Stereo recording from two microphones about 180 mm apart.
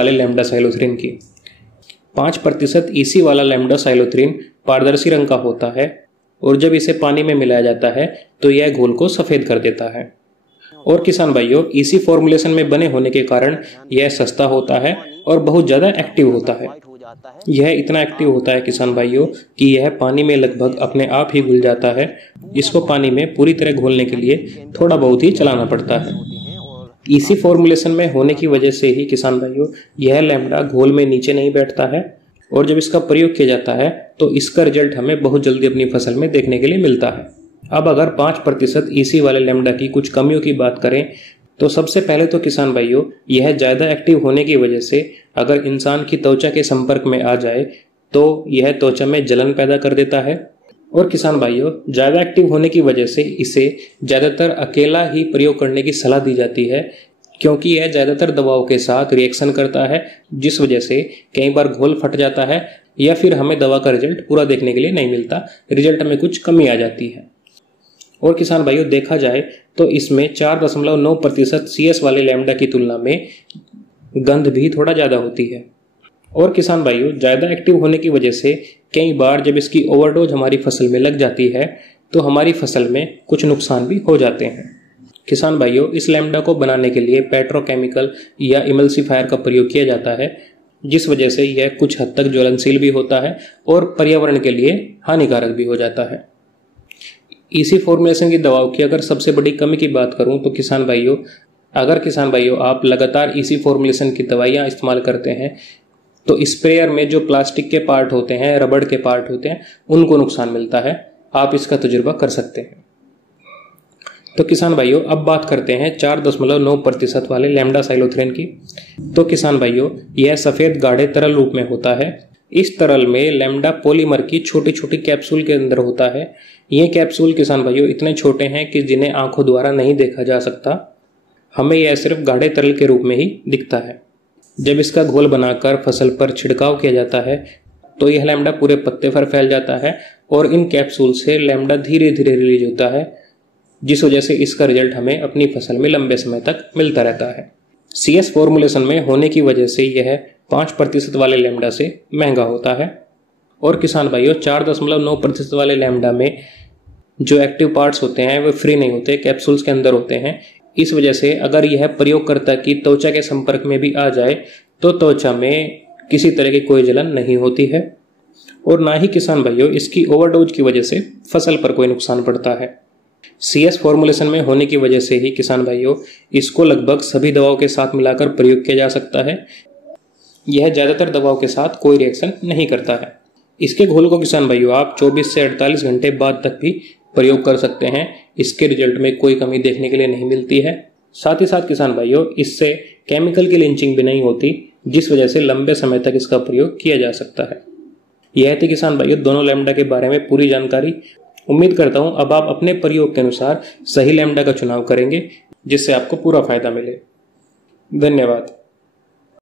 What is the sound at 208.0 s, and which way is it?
Speech, 35° left (ahead or behind).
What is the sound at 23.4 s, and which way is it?
Speech, 40° left (ahead or behind).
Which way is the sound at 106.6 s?
35° left (ahead or behind).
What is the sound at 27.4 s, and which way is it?
Speech, 30° left (ahead or behind).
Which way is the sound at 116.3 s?
30° left (ahead or behind).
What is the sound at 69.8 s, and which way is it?
Speech, 30° left (ahead or behind).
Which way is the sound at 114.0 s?
35° left (ahead or behind).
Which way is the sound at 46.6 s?
30° left (ahead or behind).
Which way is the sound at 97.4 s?
35° left (ahead or behind).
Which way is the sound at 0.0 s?
40° left (ahead or behind).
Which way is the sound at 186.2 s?
40° left (ahead or behind).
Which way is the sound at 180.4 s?
35° left (ahead or behind).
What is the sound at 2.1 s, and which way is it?
Speech, 40° left (ahead or behind).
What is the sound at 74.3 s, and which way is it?
Speech, 40° left (ahead or behind).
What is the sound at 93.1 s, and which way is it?
Speech, 35° left (ahead or behind).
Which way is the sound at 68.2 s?
35° left (ahead or behind).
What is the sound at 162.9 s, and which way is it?
Speech, 35° left (ahead or behind).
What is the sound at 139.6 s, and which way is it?
Speech, 30° left (ahead or behind).